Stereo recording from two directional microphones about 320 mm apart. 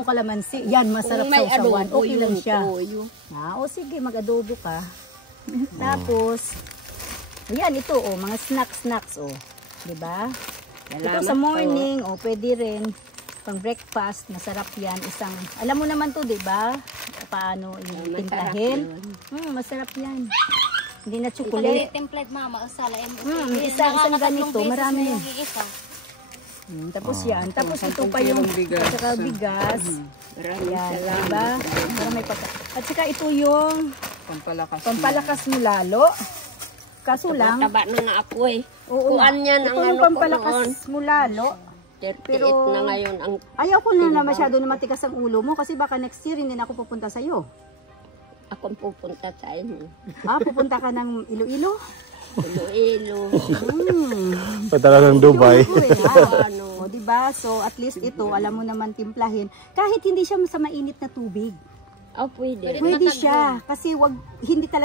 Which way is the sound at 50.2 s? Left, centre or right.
Left.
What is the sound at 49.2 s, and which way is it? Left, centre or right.
A man's voice, centre.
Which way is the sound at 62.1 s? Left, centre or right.
Centre.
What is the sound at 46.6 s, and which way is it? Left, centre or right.
Speech, left.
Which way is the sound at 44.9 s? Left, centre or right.
Left.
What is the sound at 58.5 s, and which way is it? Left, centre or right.
Speech, left.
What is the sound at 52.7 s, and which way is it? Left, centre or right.
A man's voice, centre.